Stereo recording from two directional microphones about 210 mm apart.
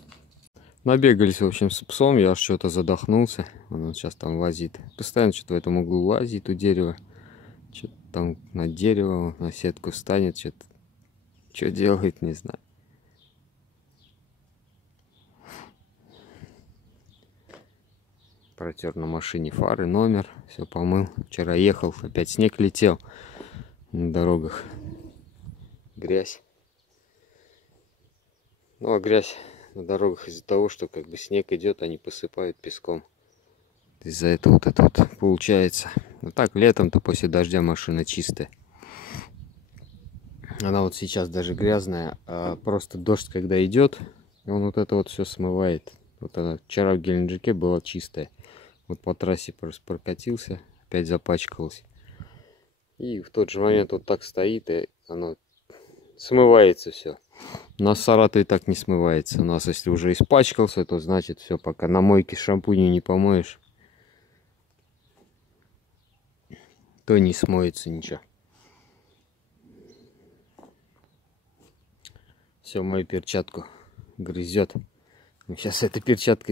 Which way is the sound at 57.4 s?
20° left (ahead or behind).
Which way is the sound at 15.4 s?
35° left (ahead or behind).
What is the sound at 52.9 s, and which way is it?
Speech, 20° left (ahead or behind).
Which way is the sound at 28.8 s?
35° left (ahead or behind).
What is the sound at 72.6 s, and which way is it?
Speech, 25° left (ahead or behind).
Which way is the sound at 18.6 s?
10° left (ahead or behind).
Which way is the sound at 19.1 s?
30° left (ahead or behind).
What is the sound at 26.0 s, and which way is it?
Speech, 35° left (ahead or behind).